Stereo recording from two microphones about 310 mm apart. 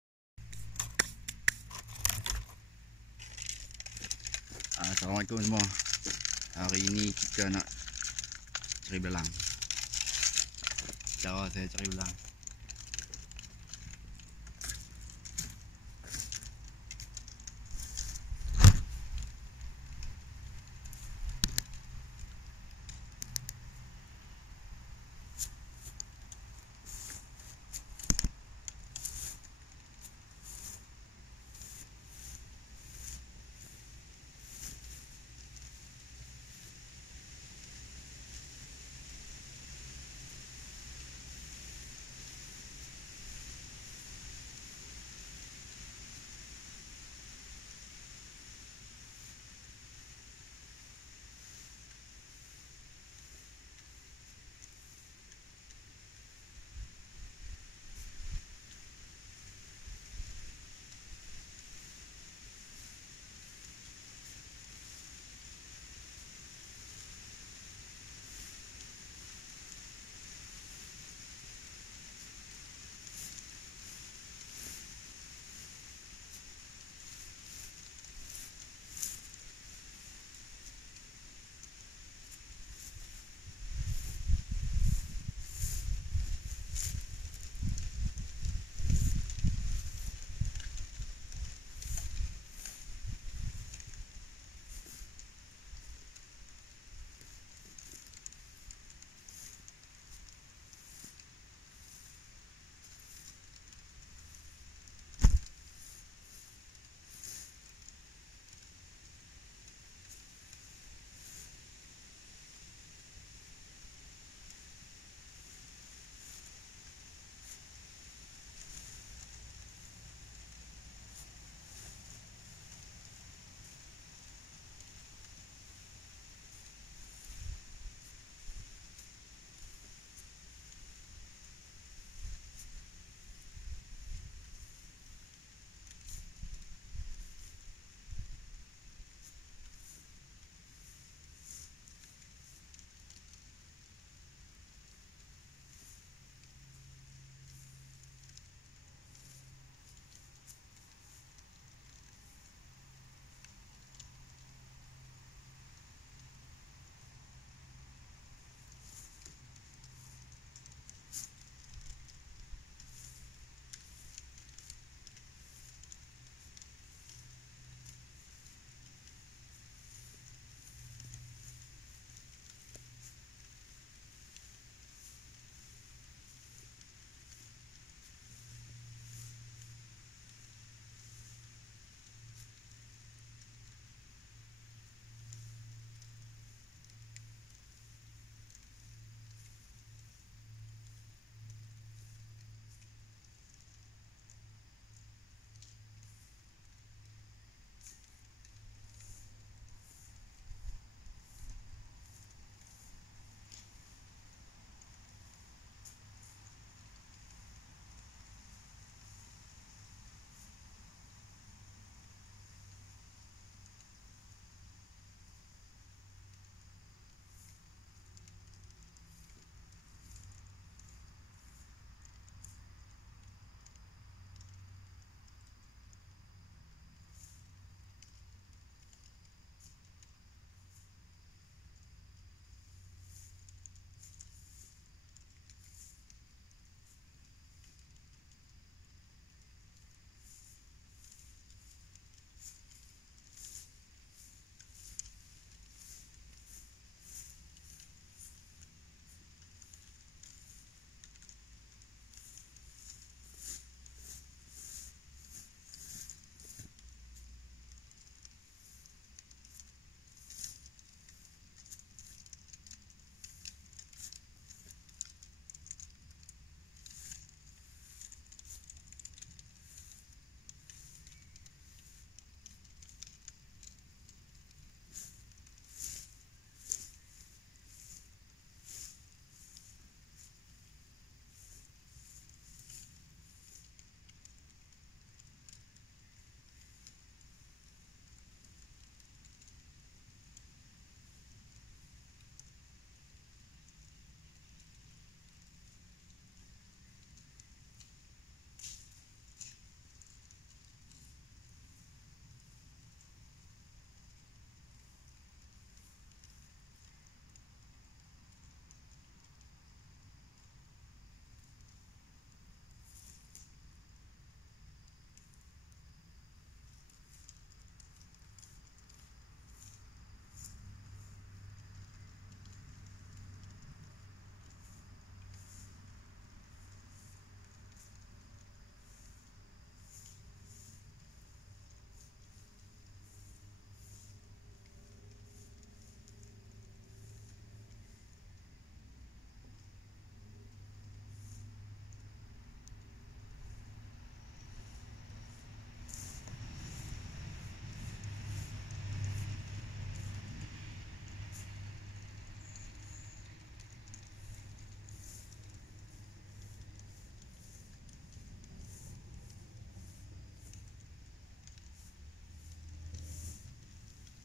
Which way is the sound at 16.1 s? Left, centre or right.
Centre.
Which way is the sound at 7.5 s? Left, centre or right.
Centre.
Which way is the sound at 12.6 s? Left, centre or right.
Centre.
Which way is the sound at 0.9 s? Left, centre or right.
Right.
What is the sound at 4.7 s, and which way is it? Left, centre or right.
Speech, centre.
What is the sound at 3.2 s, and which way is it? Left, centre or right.
Crushing, right.